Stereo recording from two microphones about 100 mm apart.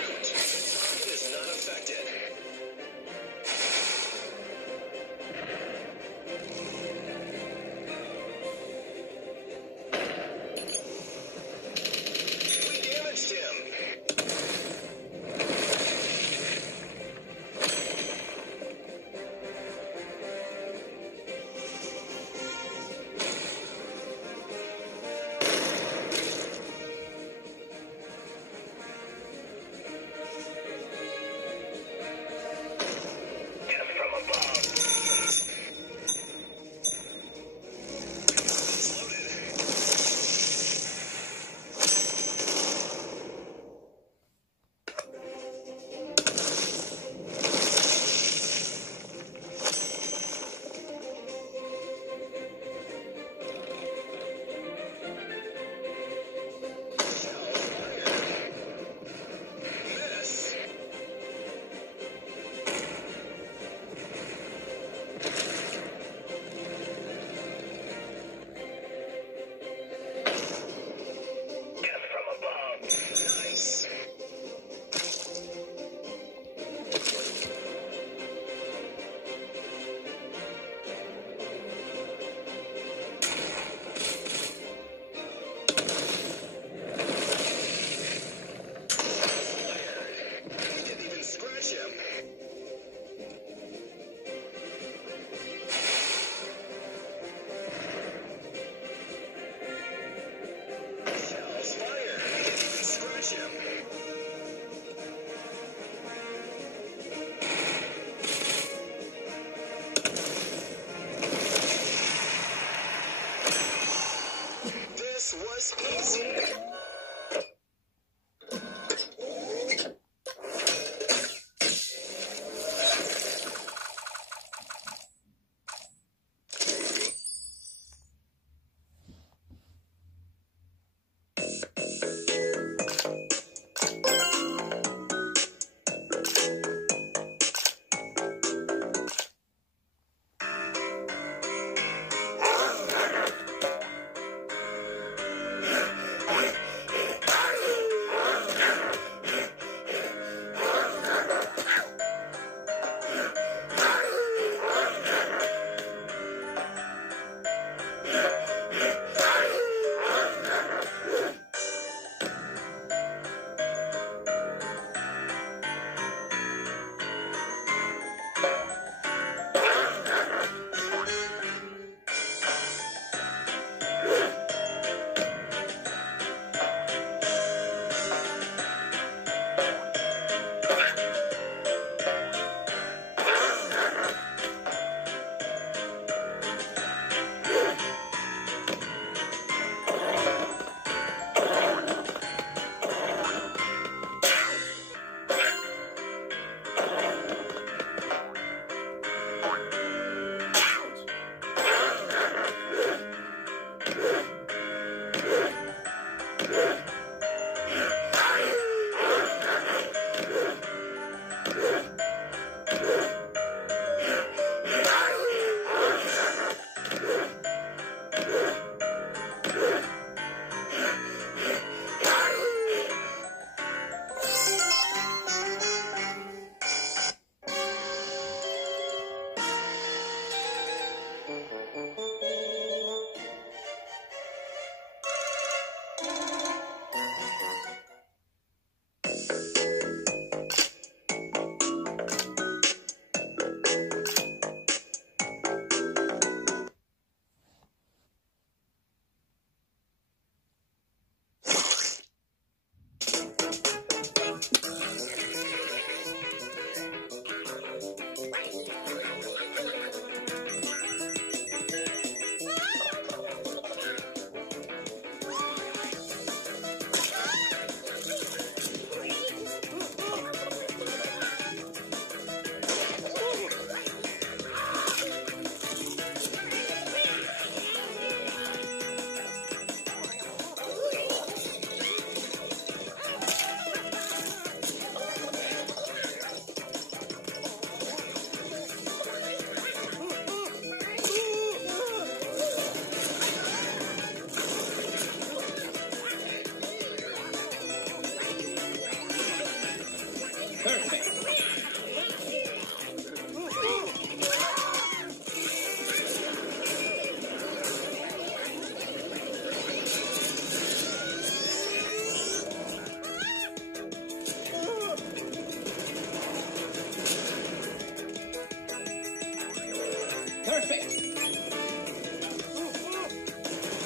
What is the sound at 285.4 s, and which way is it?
Music, 30° right (ahead or behind).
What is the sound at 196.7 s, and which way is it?
Music, 25° right (ahead or behind).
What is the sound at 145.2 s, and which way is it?
Music, 25° right (ahead or behind).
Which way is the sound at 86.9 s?
25° right (ahead or behind).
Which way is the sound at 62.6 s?
25° right (ahead or behind).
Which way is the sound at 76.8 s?
25° right (ahead or behind).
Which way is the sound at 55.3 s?
30° right (ahead or behind).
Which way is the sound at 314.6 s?
30° right (ahead or behind).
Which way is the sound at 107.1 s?
25° right (ahead or behind).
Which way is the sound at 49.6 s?
25° right (ahead or behind).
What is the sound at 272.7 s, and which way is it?
Music, 30° right (ahead or behind).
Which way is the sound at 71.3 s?
25° right (ahead or behind).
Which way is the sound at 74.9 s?
25° right (ahead or behind).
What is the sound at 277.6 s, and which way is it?
Music, 30° right (ahead or behind).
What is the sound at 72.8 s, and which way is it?
Clink, 25° right (ahead or behind).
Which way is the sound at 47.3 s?
25° right (ahead or behind).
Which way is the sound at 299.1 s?
25° right (ahead or behind).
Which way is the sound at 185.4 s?
25° right (ahead or behind).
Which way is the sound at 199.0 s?
25° right (ahead or behind).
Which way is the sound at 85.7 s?
25° right (ahead or behind).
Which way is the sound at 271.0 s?
30° right (ahead or behind).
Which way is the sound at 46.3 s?
25° right (ahead or behind).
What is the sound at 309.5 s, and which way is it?
Vehicle, 30° right (ahead or behind).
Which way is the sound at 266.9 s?
30° right (ahead or behind).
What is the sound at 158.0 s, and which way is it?
Music, 25° right (ahead or behind).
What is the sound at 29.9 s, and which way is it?
Music, 30° right (ahead or behind).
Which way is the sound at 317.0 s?
30° right (ahead or behind).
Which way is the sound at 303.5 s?
30° right (ahead or behind).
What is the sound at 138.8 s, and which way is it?
Music, 25° right (ahead or behind).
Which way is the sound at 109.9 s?
25° right (ahead or behind).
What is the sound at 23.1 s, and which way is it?
Music, 25° right (ahead or behind).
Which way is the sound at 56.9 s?
25° right (ahead or behind).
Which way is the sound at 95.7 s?
25° right (ahead or behind).